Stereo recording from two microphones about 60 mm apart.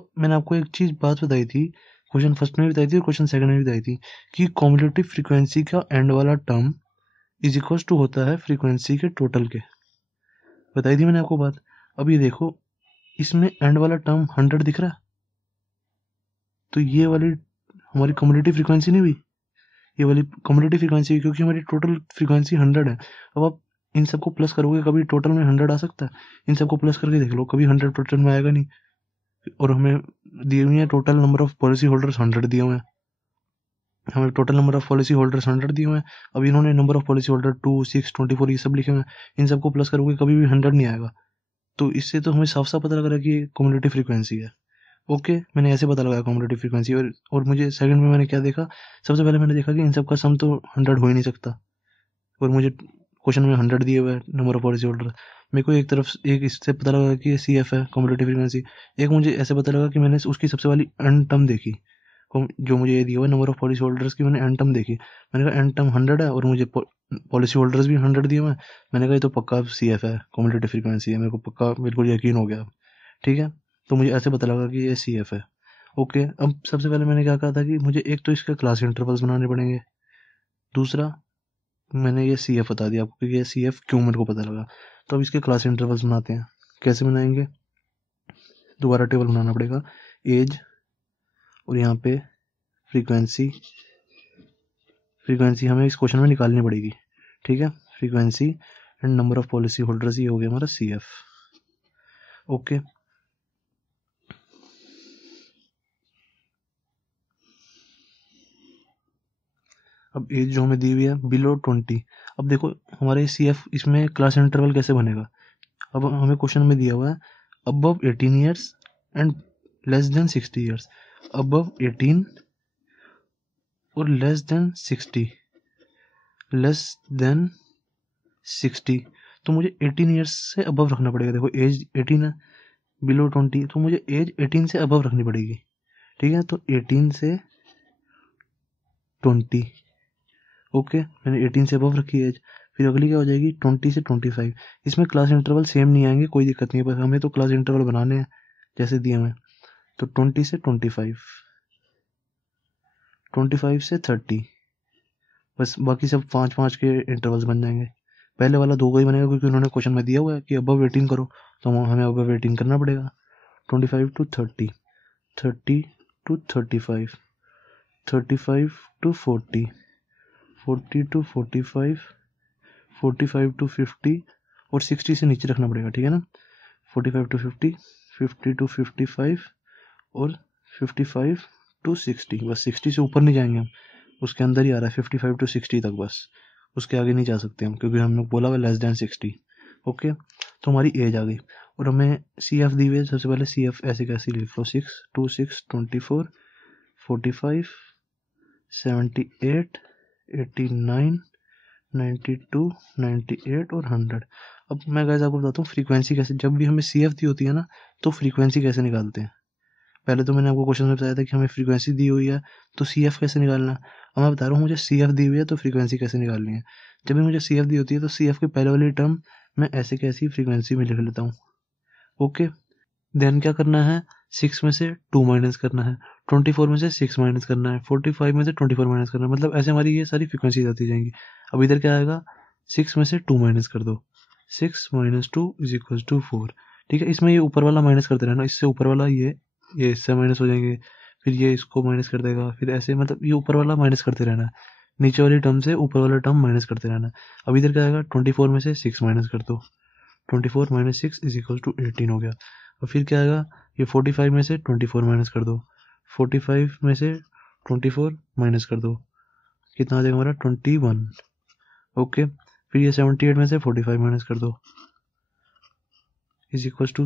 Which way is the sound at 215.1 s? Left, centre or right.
Centre.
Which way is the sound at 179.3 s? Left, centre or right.
Left.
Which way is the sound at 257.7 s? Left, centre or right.
Right.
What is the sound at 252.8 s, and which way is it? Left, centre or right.
Speech, centre.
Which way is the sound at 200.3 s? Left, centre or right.
Left.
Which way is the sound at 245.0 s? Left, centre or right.
Left.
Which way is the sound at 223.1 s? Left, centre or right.
Left.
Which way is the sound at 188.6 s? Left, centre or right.
Left.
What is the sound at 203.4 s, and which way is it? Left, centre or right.
Speech, centre.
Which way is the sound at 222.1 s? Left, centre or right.
Centre.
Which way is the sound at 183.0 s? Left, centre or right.
Left.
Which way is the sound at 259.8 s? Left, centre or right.
Left.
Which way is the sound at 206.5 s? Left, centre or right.
Centre.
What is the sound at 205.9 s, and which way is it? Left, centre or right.
Speech, left.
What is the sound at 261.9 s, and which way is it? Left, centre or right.
Speech, left.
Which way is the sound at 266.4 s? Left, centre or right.
Left.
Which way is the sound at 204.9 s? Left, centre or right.
Centre.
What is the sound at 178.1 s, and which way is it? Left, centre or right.
Speech, left.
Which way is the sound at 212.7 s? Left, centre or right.
Centre.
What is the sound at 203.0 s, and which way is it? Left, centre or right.
Speech, left.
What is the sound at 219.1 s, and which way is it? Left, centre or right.
Speech, left.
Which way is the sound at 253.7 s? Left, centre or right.
Centre.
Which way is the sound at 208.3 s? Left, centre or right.
Centre.